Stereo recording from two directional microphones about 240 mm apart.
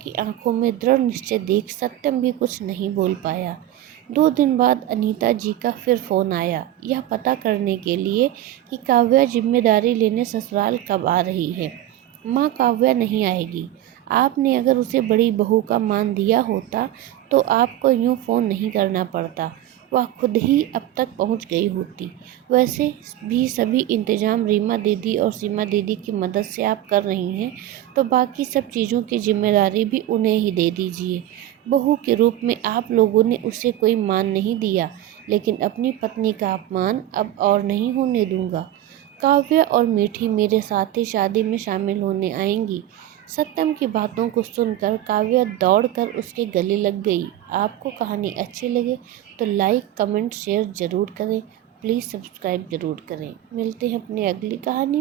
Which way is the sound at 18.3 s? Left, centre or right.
Right.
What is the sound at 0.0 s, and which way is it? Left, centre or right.
A woman's voice, right.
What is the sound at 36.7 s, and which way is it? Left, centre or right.
A woman's voice, right.